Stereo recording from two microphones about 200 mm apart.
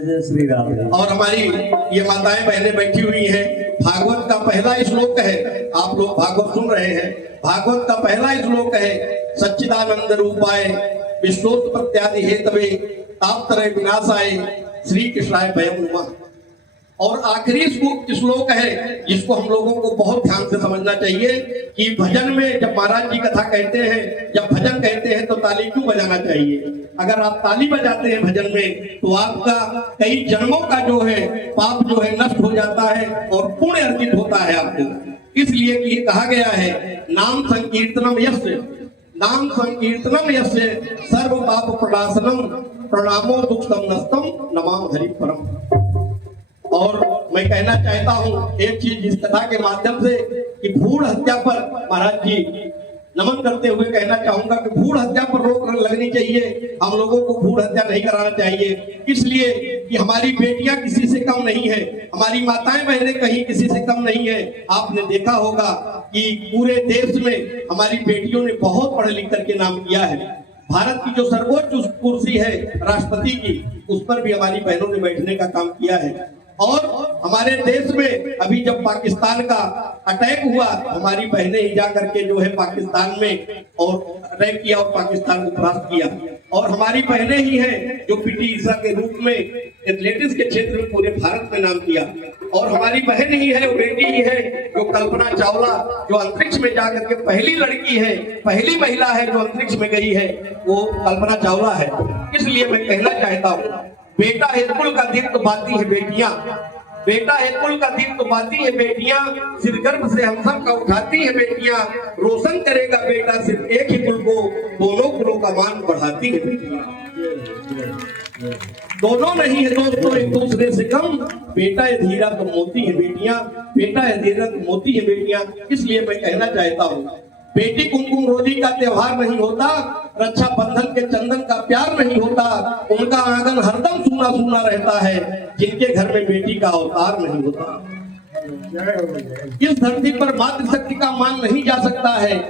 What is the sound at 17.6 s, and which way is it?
A man's voice, 55° right (ahead or behind).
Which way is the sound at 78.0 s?
55° right (ahead or behind).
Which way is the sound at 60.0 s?
55° right (ahead or behind).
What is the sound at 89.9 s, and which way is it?
A man's voice, 55° right (ahead or behind).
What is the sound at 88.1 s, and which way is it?
A man's voice, 45° right (ahead or behind).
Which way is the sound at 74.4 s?
55° right (ahead or behind).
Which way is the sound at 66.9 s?
55° right (ahead or behind).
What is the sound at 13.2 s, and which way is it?
A man's voice, 55° right (ahead or behind).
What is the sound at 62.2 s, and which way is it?
A man's voice, 55° right (ahead or behind).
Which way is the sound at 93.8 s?
60° right (ahead or behind).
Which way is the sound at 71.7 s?
55° right (ahead or behind).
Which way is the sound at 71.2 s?
35° right (ahead or behind).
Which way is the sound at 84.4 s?
30° right (ahead or behind).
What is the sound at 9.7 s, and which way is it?
A man's voice, 55° right (ahead or behind).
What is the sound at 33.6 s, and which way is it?
A man's voice, 50° right (ahead or behind).